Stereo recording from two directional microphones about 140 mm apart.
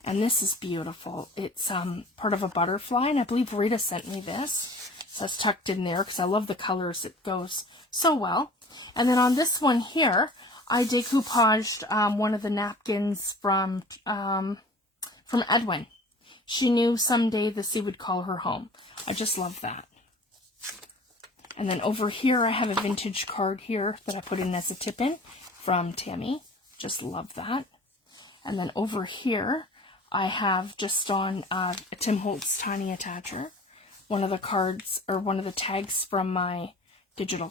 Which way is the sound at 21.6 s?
40° left (ahead or behind).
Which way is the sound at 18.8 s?
40° left (ahead or behind).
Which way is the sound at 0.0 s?
45° left (ahead or behind).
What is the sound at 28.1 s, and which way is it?
Speech, 30° left (ahead or behind).